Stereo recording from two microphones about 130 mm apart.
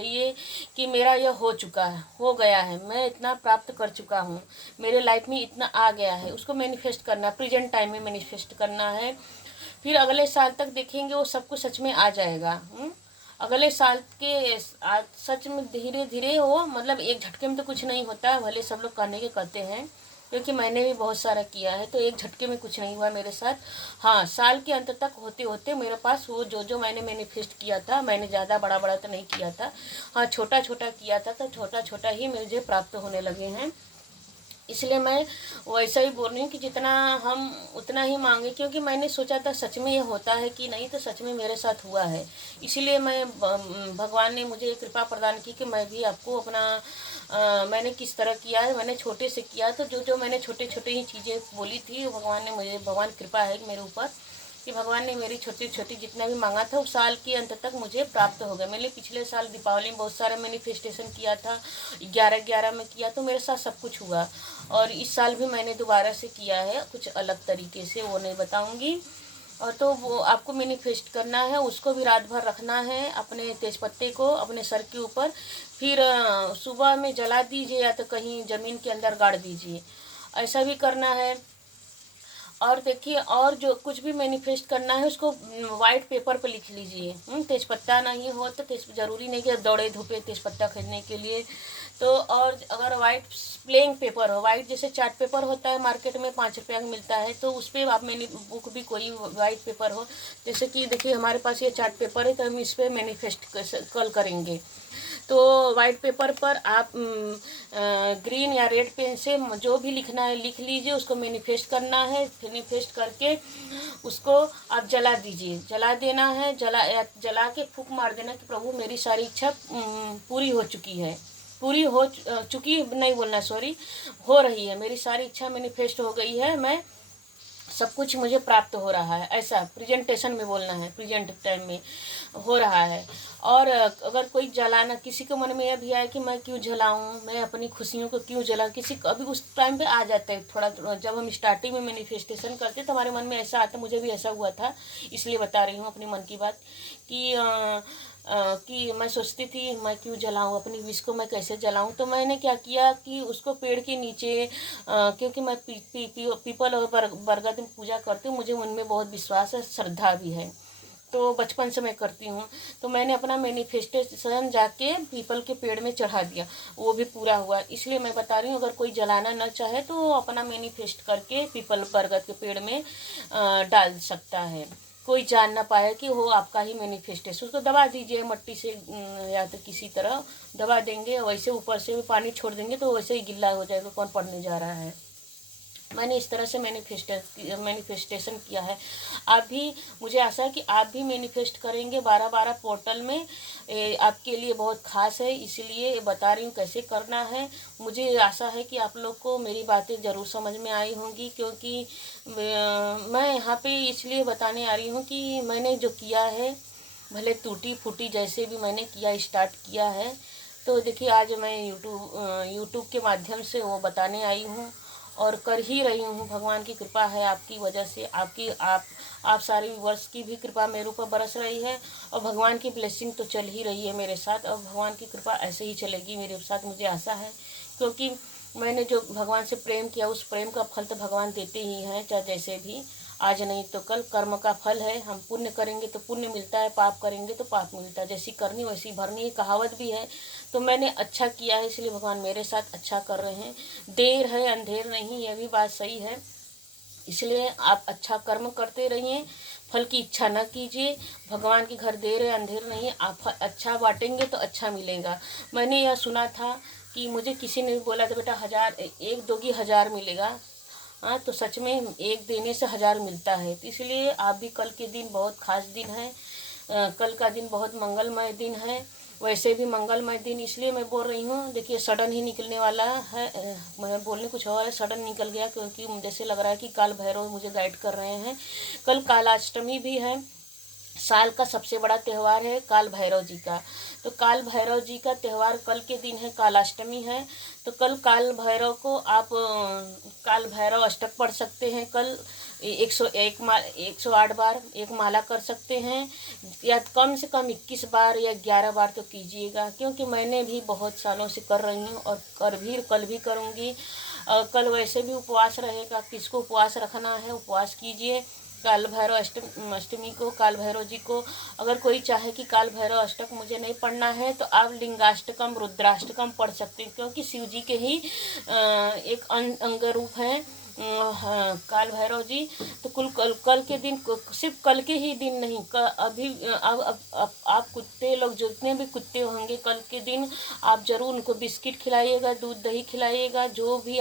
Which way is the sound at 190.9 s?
45° right (ahead or behind).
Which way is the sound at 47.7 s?
40° right (ahead or behind).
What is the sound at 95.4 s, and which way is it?
Speech, 40° right (ahead or behind).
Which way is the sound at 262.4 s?
45° right (ahead or behind).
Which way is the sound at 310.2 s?
40° right (ahead or behind).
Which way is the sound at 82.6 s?
45° right (ahead or behind).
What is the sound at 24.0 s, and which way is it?
Speech, 40° right (ahead or behind).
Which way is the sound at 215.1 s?
40° right (ahead or behind).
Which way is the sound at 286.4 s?
45° right (ahead or behind).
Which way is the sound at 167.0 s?
45° right (ahead or behind).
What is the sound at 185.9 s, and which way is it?
Speech, 45° right (ahead or behind).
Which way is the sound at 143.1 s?
50° right (ahead or behind).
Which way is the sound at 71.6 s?
40° right (ahead or behind).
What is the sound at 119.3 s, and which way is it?
Speech, 45° right (ahead or behind).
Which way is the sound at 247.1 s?
50° right (ahead or behind).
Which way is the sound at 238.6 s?
45° right (ahead or behind).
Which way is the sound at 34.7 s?
40° right (ahead or behind).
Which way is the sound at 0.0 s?
40° right (ahead or behind).